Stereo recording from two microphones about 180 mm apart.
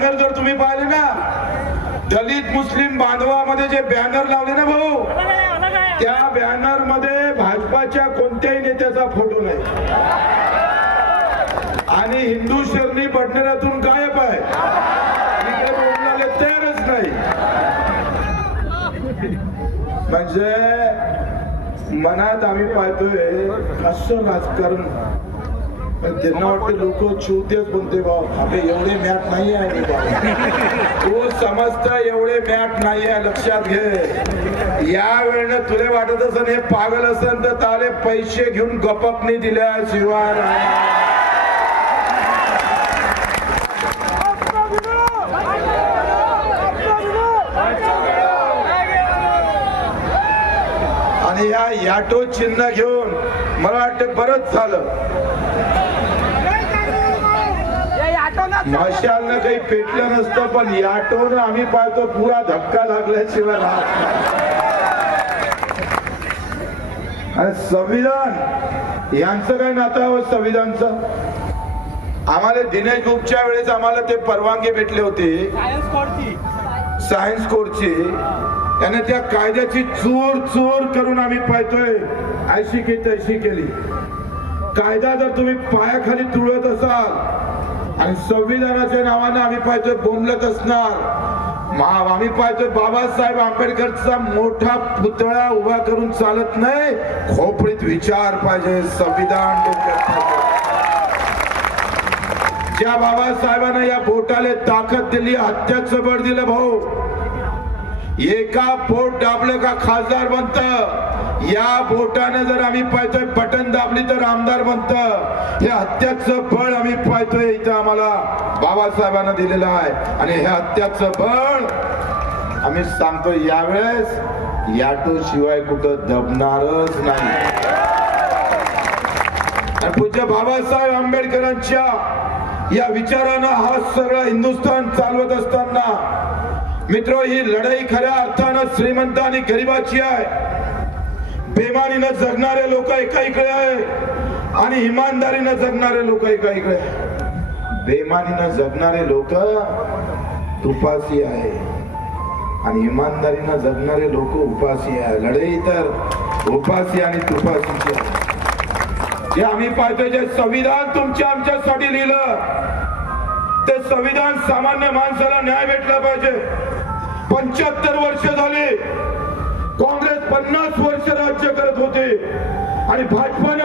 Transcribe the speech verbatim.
जर तुम्ही पाहिले ना दलित मुस्लिम बांधवामध्ये जे बॅनर लावले ना भाऊ, त्या बॅनर मध्ये भाजपाच्या कोणत्याही नेत्याचा फोटो नाही आणि हिंदू शरणी बडनेरातून गायब आहे, इकडे बोलणारे तयारच नाही. म्हणजे मनात आम्ही पाहतोय असं राजकारण. त्यांना वाटते लोक चिवतेच बोलते भाऊ आपले एवढे मॅट नाही आहे. तू समजता एवढे मॅट नाही आहे, लक्षात घे. या वेळेनं तुला वाटत असन हे पागल असन तर त्याले पैसे घेऊन गपकणी दिल्याशिवाय आणि या याटो चिन्ह घेऊन मला वाटतं बरंच झालं. मशालनं काही पेटलं नसतं पण याटोनं आम्ही पाहतो पुरा धक्का लागल्याशिवाय राहत आणि संविधान यांचं काय नातं हवं संविधानचं. आम्हाला दिनेश गुप्तच्या वेळेस आम्हाला ते परवानगी भेटले होते सायन्स कोर्टची, त्याने त्या कायद्याची चोर चोर करून आम्ही पाहतोय ऐशी की तैशी केली. कायदा जर तुम्ही पायाखाली तुळत असाल आणि संविधानाच्या नावाने आम्ही पाहतोय बोंबलत असणार. आम्ही पाहतोय बाबासाहेब आंबेडकरचा मोठा पुतळा उभा करून चालत नाही, खोपडीत विचार पाहिजे, संविधान पाहिजे. ज्या बाबासाहेबांना या बोटाला ताकद दिली, हत्याचं बळ दिलं भाऊ, एका बोट दाबलं का खासदार बनत, या बोटाने जर आम्ही पाहतोय बटन दाबली तर आमदार बनत. हे हत्याचं बळ आम्ही पाहतोय इथं आम्हाला बाबासाहेबांना दिलेलं आहे आणि हे हत्याचं बळ आम्ही सांगतोय यावेळेस याटो शिवाय कुठं दबणारच नाही. पूज्य बाबासाहेब आंबेडकरांच्या या विचारानं हा सगळं हिंदुस्थान चालवत असताना मित्र ही लढाई खऱ्या अर्थानं श्रीमंत आणि गरिबाची आहे. बेमानीनं जगणारे लोक एका इकडे आहे आणि इमानदारीनं जगणारे लोक एका इकडे आहे. बेमानीनं जगणारे लोक तुपासी आहे आणि इमानदारीनं जगणारे लोक उपासी आहे. लढाई तर उपासी आणि तुपासीची आहे. जे आम्ही पाहतोय जे संविधान तुमच्या आमच्यासाठी लिहिलं ते संविधान सामान्य माणसाला न्याय भेटला पाहिजे. पंच्याहत्तर वर्ष झाले, काँग्रेस पन्नास वर्ष राज्य करत होते आणि भाजपाने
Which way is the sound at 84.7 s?
35° left (ahead or behind).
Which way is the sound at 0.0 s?
65° left (ahead or behind).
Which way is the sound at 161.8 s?
60° left (ahead or behind).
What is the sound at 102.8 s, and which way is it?
A man's voice, 60° left (ahead or behind).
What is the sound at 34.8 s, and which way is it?
A man's voice, 65° left (ahead or behind).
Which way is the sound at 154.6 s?
55° left (ahead or behind).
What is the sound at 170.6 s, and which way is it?
A man's voice, 25° left (ahead or behind).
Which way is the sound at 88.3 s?
35° left (ahead or behind).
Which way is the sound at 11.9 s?
35° left (ahead or behind).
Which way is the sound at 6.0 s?
35° left (ahead or behind).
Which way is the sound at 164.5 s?
55° left (ahead or behind).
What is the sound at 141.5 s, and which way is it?
A man's voice, 60° left (ahead or behind).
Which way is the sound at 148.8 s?
45° left (ahead or behind).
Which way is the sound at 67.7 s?
25° right (ahead or behind).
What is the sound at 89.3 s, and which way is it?
A man's voice, 65° left (ahead or behind).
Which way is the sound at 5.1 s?
25° right (ahead or behind).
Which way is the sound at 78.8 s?
65° left (ahead or behind).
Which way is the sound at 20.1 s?
35° left (ahead or behind).